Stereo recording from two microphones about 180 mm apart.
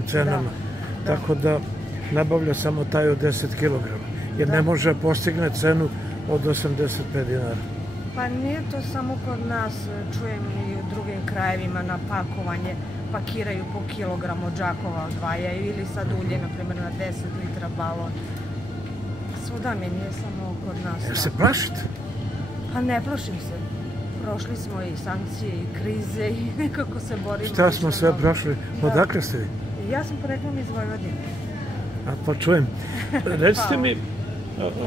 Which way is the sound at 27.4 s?
20° right (ahead or behind).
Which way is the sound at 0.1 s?
15° right (ahead or behind).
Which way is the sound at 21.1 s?
20° right (ahead or behind).